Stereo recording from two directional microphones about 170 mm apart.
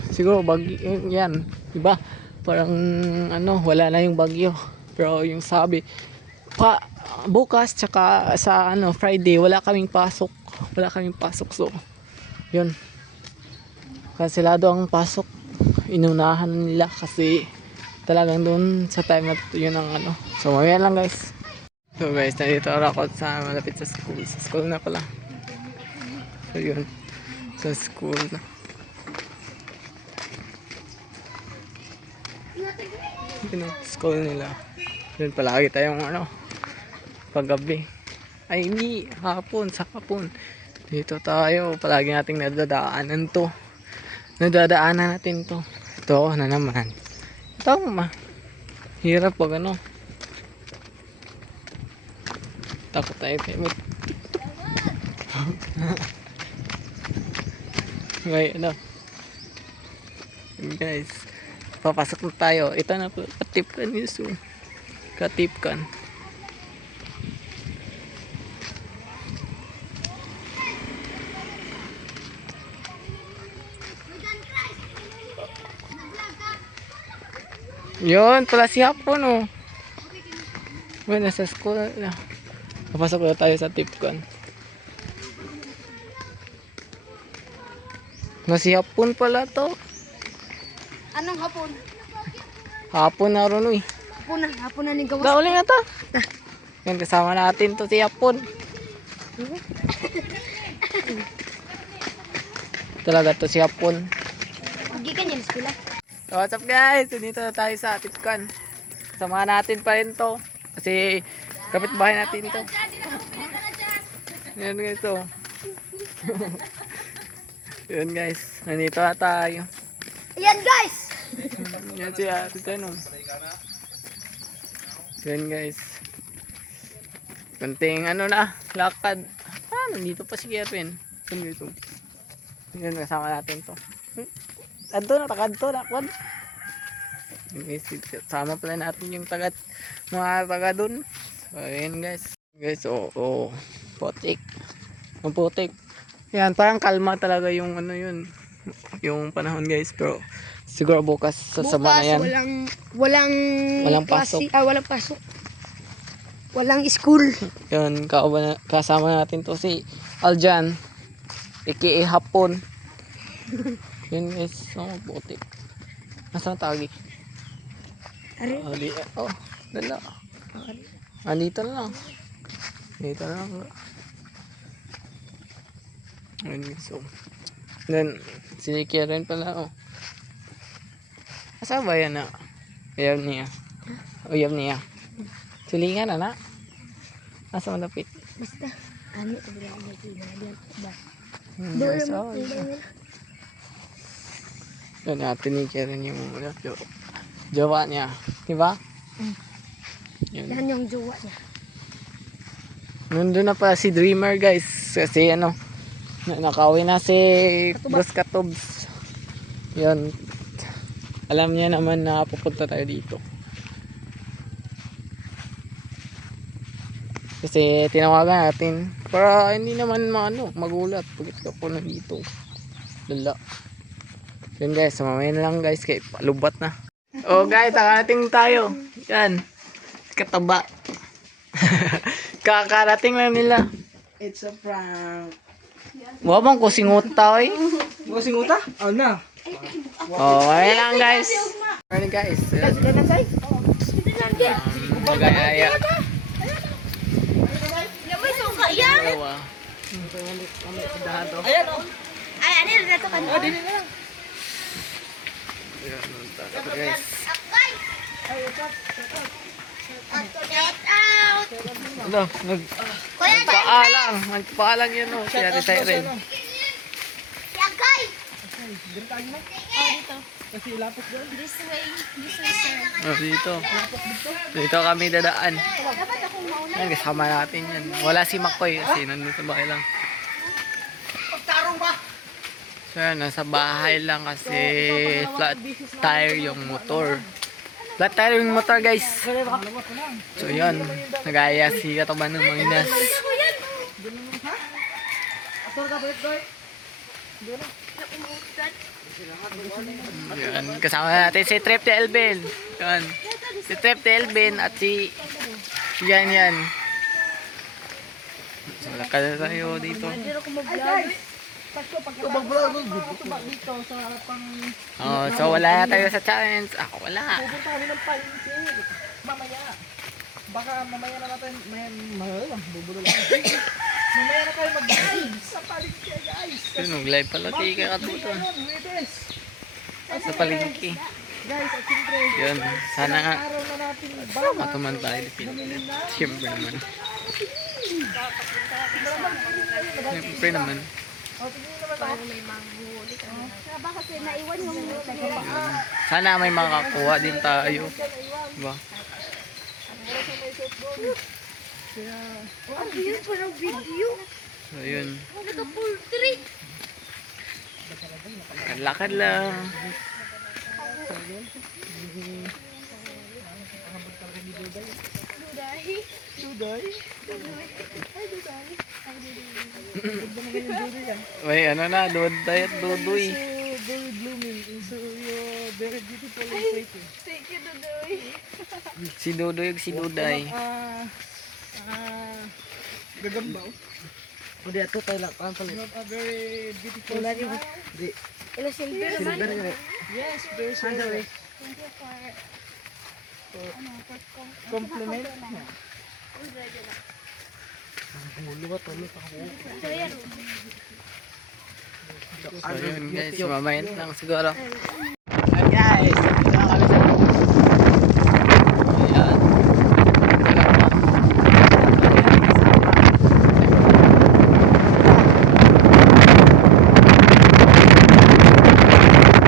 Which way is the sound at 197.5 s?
25° right (ahead or behind).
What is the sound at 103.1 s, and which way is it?
Run, 30° right (ahead or behind).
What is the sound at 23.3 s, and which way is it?
Speech, 15° right (ahead or behind).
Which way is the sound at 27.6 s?
20° right (ahead or behind).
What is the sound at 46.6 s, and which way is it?
Speech, 15° right (ahead or behind).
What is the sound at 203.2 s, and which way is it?
Speech, 20° right (ahead or behind).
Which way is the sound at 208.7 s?
30° right (ahead or behind).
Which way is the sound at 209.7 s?
25° right (ahead or behind).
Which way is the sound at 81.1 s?
30° right (ahead or behind).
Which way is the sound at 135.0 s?
10° left (ahead or behind).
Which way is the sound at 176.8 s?
15° right (ahead or behind).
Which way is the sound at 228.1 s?
10° right (ahead or behind).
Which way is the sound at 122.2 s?
5° left (ahead or behind).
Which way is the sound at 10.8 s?
85° right.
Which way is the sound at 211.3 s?
35° right (ahead or behind).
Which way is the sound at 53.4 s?
5° right (ahead or behind).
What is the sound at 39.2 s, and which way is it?
Speech, 5° right (ahead or behind).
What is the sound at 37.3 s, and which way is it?
Speech, 10° right (ahead or behind).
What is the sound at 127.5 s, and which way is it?
Speech, centre (ahead or behind).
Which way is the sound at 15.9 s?
25° right (ahead or behind).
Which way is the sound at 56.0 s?
5° right (ahead or behind).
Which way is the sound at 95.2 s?
10° right (ahead or behind).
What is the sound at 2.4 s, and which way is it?
Speech, 70° right (ahead or behind).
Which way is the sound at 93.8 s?
10° left (ahead or behind).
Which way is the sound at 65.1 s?
Centre (ahead or behind).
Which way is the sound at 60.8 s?
20° right (ahead or behind).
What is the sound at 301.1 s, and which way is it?
Speech, 10° right (ahead or behind).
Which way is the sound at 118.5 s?
5° right (ahead or behind).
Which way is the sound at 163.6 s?
25° right (ahead or behind).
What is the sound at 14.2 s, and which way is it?
Speech, 15° right (ahead or behind).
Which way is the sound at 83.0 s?
40° right (ahead or behind).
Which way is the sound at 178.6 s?
25° right (ahead or behind).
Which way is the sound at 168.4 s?
65° left (ahead or behind).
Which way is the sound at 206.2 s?
35° right (ahead or behind).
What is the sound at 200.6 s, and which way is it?
Speech, 40° left (ahead or behind).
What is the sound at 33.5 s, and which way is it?
Speech, centre (ahead or behind).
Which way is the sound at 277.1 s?
30° left (ahead or behind).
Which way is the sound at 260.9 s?
90° right.